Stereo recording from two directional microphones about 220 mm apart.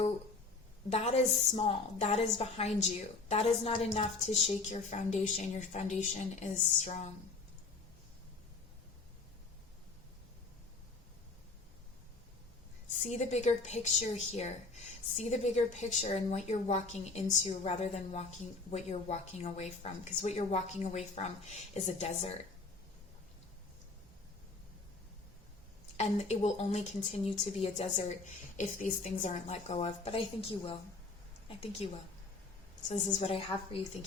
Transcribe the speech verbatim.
that is small. That is behind you. That is not enough to shake your foundation. Your foundation is strong. See the bigger picture here. See the bigger picture and what you're walking into rather than walking what you're walking away from. Because what you're walking away from is a desert. And it will only continue to be a desert if these things aren't let go of. But I think you will. I think you will. So this is what I have for you. Thank you.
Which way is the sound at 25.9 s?
30° left (ahead or behind).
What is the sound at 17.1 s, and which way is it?
A woman's voice, 30° left (ahead or behind).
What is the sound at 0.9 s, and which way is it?
A woman's voice, 30° left (ahead or behind).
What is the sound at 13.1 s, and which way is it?
A woman's voice, 30° left (ahead or behind).